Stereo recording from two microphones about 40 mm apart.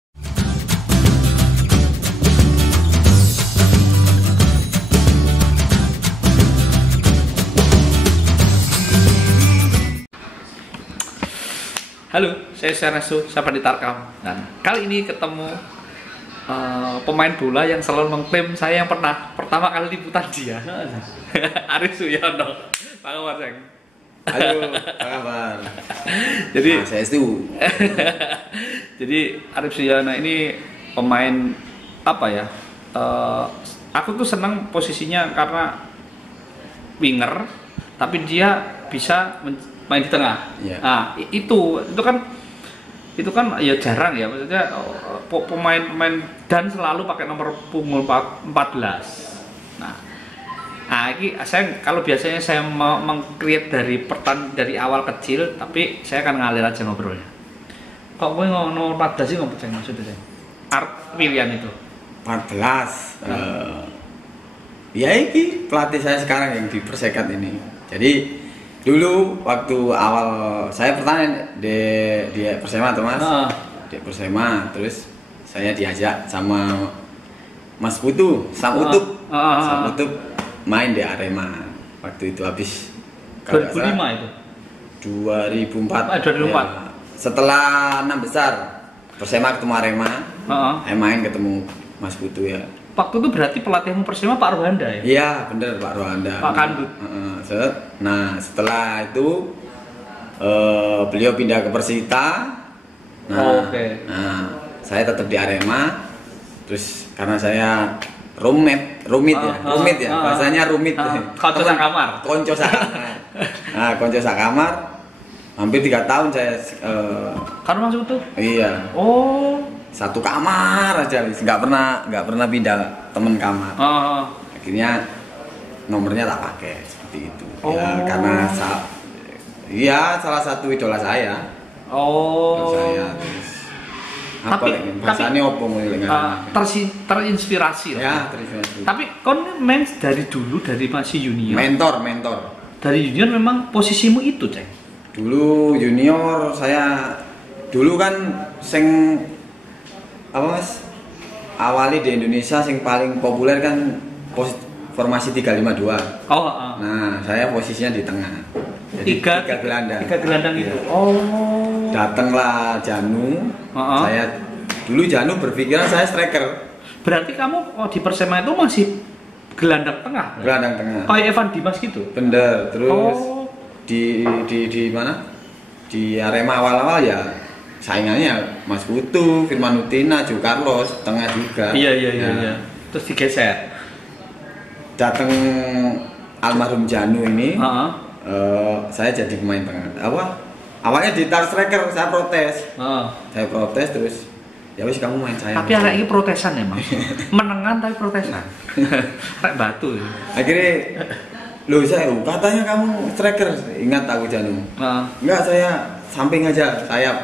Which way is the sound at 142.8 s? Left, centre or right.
Centre.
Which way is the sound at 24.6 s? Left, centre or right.
Centre.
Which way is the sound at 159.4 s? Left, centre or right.
Centre.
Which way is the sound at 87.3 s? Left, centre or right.
Centre.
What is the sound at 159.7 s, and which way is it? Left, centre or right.
A man's voice, centre.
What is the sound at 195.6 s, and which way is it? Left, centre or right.
A man's voice, centre.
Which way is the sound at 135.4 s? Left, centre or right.
Centre.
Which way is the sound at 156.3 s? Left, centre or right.
Centre.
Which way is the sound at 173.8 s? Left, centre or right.
Centre.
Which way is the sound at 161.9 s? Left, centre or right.
Centre.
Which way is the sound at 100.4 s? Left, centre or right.
Centre.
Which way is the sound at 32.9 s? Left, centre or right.
Centre.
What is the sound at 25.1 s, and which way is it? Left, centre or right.
A man's voice, centre.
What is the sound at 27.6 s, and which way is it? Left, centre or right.
A man's voice, centre.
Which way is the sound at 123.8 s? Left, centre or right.
Centre.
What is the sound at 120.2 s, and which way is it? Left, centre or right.
A man's voice, centre.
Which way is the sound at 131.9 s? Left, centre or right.
Centre.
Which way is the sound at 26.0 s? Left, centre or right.
Centre.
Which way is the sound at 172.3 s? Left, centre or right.
Centre.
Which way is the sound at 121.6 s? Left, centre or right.
Centre.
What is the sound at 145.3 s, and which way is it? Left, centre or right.
A man's voice, centre.